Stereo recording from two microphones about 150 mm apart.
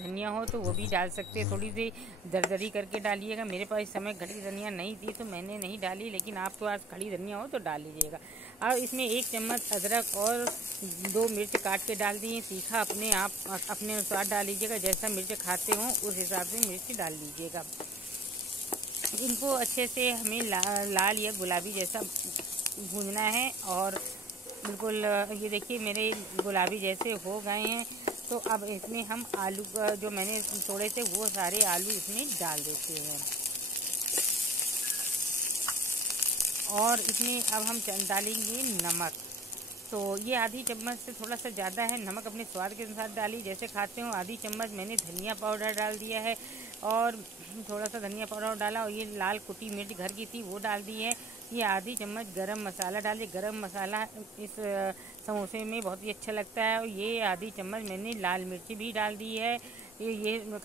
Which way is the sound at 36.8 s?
20° right (ahead or behind).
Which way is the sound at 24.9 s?
15° right (ahead or behind).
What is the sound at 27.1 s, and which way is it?
Sizzle, 20° right (ahead or behind).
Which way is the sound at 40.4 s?
15° right (ahead or behind).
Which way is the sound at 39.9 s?
10° right (ahead or behind).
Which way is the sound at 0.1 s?
10° right (ahead or behind).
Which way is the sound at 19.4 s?
10° right (ahead or behind).